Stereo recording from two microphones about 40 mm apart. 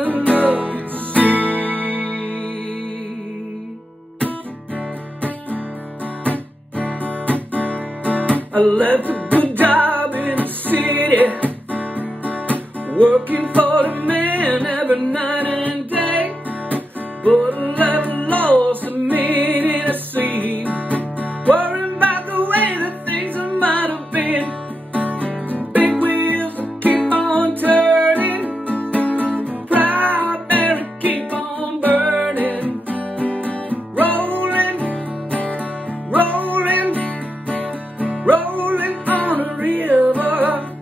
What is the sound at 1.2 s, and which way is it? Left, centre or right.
Music, left.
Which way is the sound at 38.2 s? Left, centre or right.
Right.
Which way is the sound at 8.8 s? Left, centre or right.
Right.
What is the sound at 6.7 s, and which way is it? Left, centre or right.
Guitar, left.